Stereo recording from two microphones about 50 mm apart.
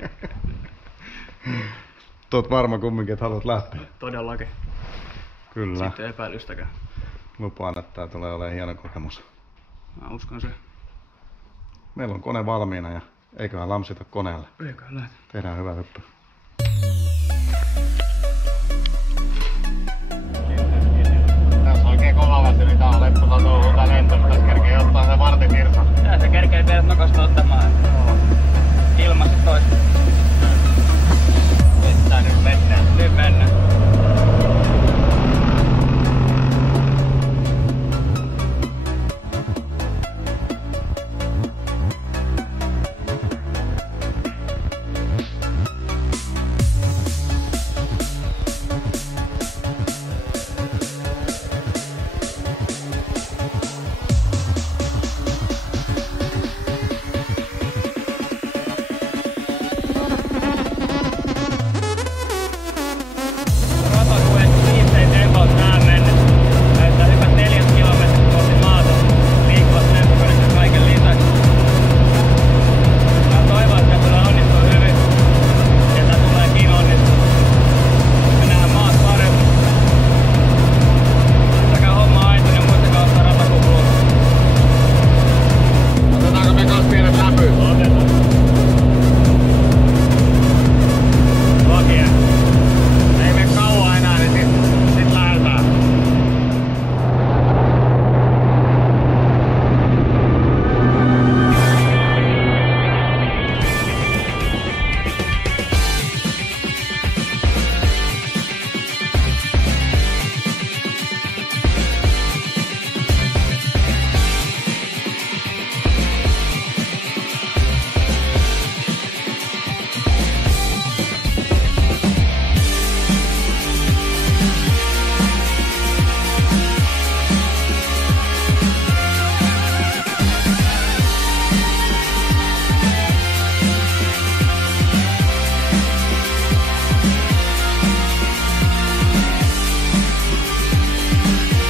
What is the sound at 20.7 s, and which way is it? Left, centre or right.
Music, centre.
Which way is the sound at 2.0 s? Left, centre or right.
Centre.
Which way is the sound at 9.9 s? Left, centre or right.
Left.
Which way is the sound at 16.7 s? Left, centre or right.
Centre.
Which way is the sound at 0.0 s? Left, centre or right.
Left.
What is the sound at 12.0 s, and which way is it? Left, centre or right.
Speech, left.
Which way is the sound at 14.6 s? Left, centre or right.
Left.